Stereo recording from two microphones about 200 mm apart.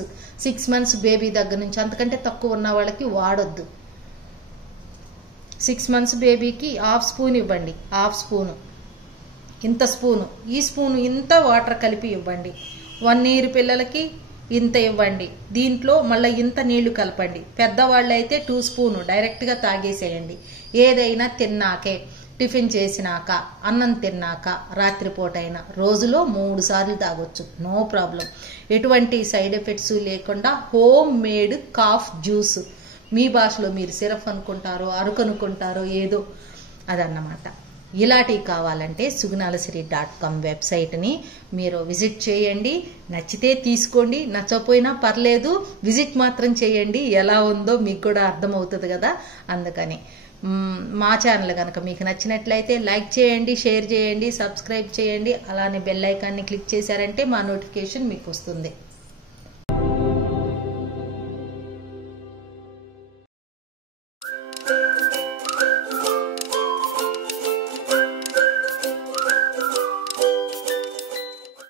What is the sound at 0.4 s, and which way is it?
A woman's voice, 50° right (ahead or behind).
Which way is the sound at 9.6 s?
50° right (ahead or behind).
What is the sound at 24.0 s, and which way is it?
A woman's voice, 50° right (ahead or behind).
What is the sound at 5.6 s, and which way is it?
A woman's voice, 55° right (ahead or behind).